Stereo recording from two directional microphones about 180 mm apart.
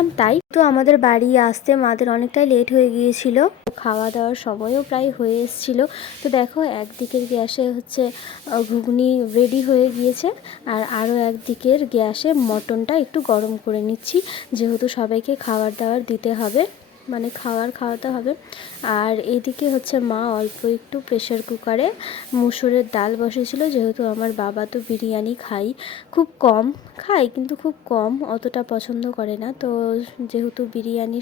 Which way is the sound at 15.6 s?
30° left (ahead or behind).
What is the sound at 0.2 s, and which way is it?
A woman's voice, 35° left (ahead or behind).